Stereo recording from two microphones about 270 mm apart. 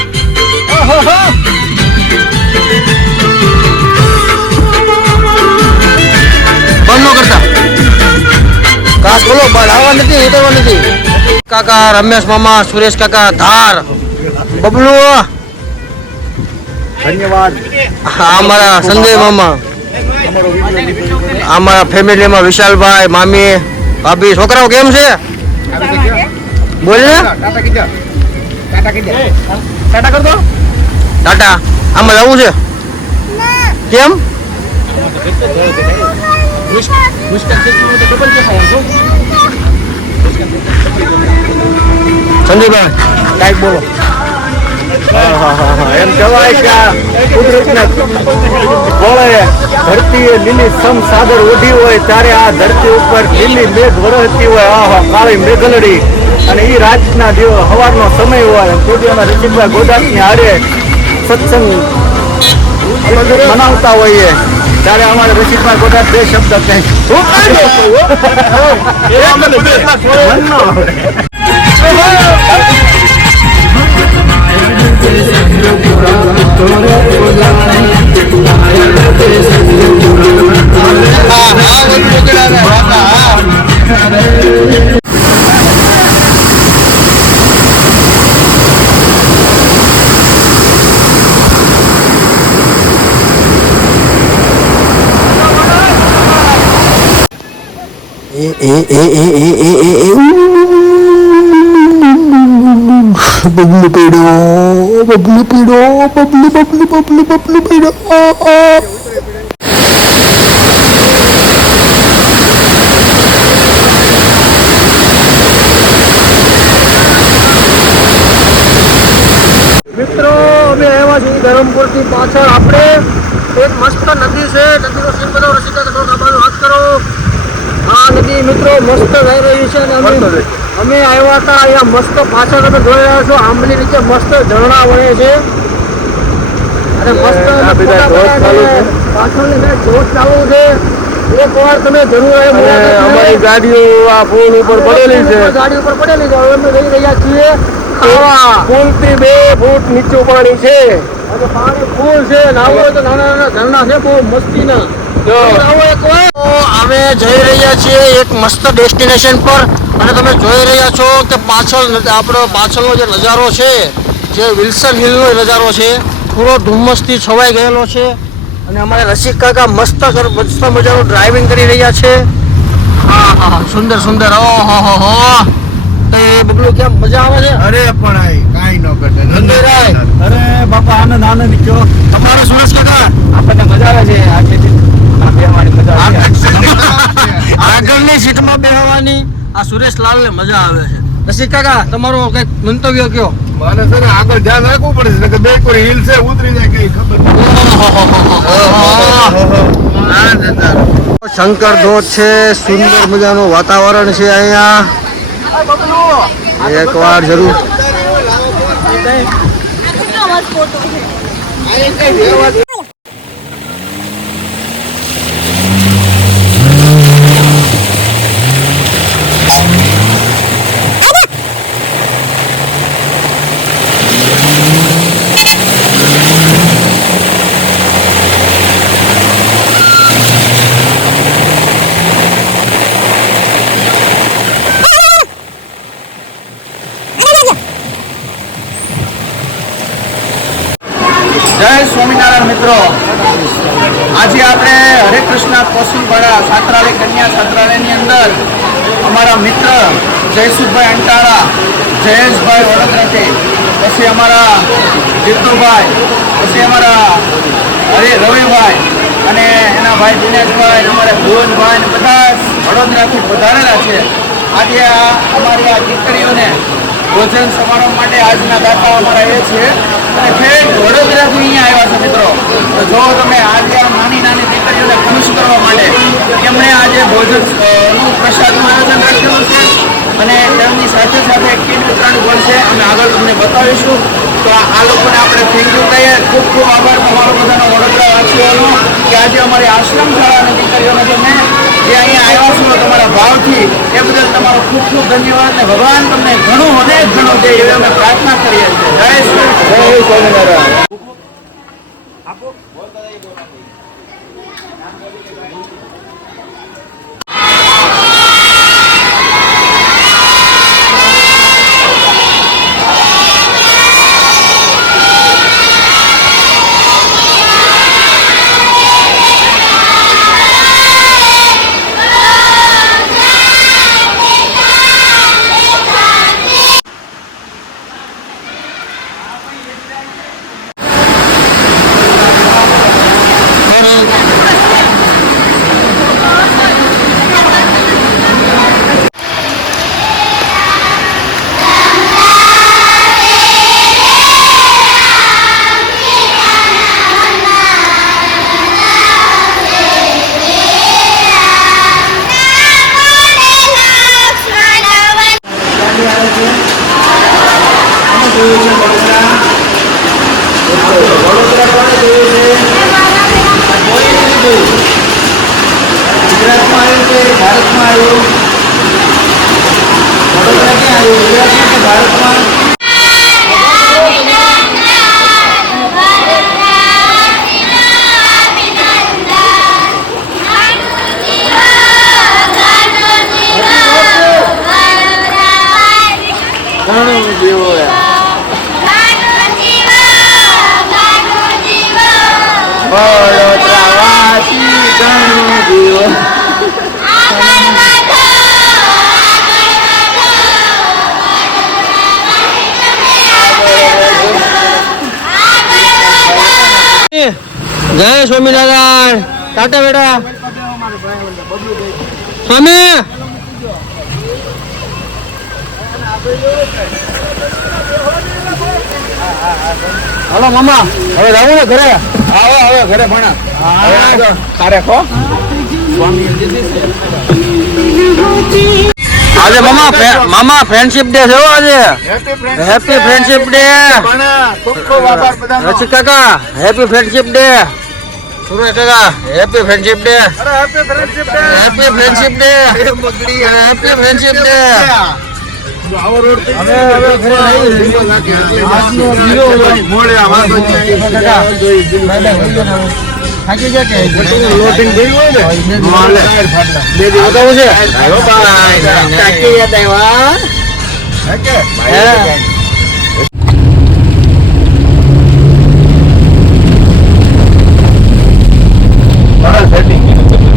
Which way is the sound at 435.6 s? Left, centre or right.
Centre.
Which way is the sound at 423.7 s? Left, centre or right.
Right.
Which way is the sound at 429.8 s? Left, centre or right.
Centre.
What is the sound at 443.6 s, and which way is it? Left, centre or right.
Speech, right.